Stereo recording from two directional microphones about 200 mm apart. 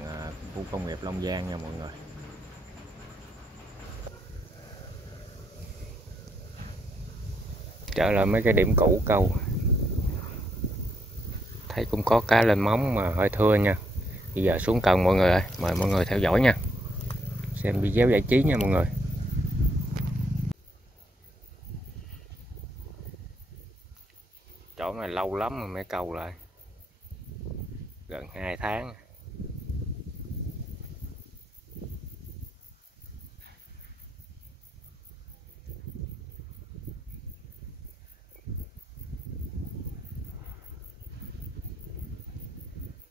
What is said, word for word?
à, khu công nghiệp Long Giang nha mọi người. Trở lại mấy cái điểm cũ câu, thấy cũng có cá lên móng mà hơi thưa nha. Bây giờ xuống cần mọi người ơi, mời mọi người theo dõi nha, xem video giải trí nha mọi người. Chỗ này lâu lắm rồi mới câu lại, gần hai tháng.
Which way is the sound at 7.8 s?
Centre (ahead or behind).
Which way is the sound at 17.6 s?
10° right (ahead or behind).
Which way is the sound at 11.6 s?
Centre (ahead or behind).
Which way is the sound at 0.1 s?
20° right (ahead or behind).